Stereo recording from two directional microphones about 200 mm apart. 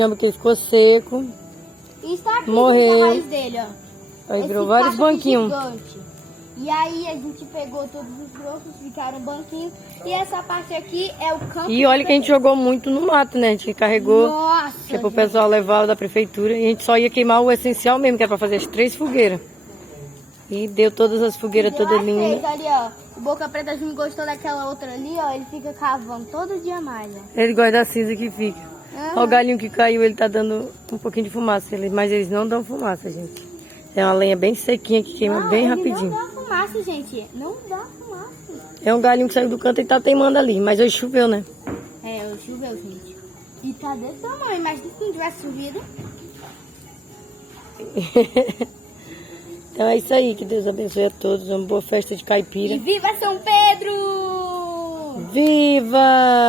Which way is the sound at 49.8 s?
20° left (ahead or behind).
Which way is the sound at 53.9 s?
35° left (ahead or behind).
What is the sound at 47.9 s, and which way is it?
Speech, 20° left (ahead or behind).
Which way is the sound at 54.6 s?
10° left (ahead or behind).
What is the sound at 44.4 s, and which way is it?
Speech, 35° left (ahead or behind).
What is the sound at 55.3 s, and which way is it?
Speech, 25° left (ahead or behind).